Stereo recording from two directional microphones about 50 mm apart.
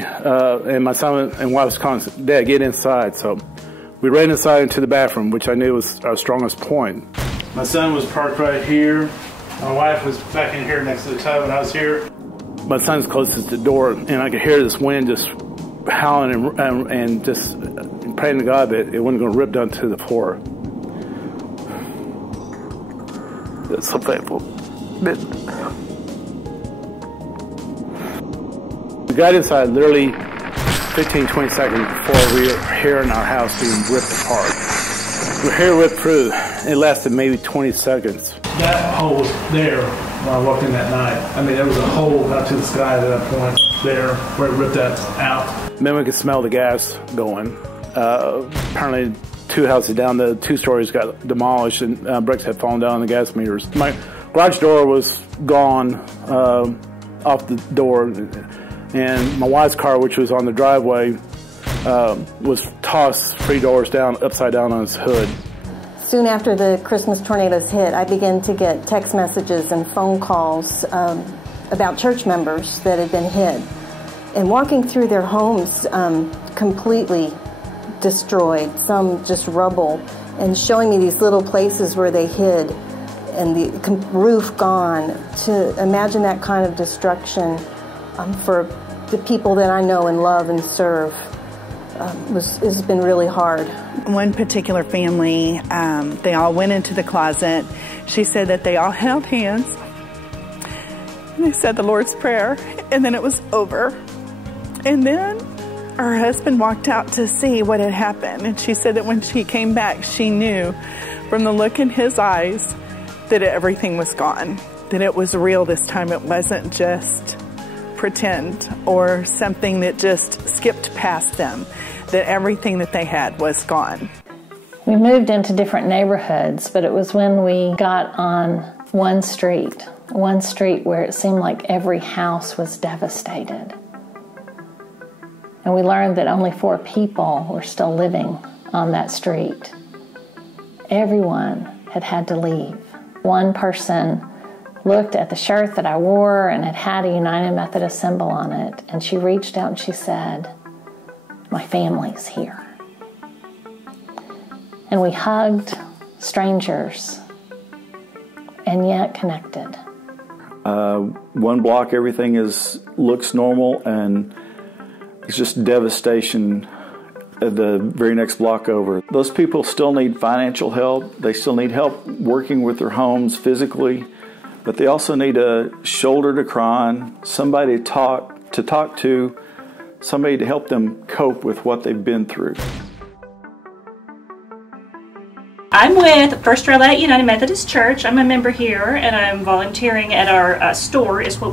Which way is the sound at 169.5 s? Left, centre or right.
Right.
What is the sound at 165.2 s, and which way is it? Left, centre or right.
Speech, right.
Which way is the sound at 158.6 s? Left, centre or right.
Left.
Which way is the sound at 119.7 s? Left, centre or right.
Left.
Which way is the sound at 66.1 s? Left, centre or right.
Left.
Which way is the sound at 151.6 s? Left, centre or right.
Left.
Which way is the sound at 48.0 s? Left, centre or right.
Centre.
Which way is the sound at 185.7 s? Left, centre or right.
Centre.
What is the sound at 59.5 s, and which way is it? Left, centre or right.
Speech, right.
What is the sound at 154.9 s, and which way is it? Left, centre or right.
A woman's voice, left.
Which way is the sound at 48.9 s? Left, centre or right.
Right.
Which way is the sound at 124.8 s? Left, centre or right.
Centre.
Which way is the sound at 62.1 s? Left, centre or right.
Right.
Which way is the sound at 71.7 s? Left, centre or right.
Left.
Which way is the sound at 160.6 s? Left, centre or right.
Right.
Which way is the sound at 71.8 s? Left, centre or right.
Left.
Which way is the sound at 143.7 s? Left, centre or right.
Left.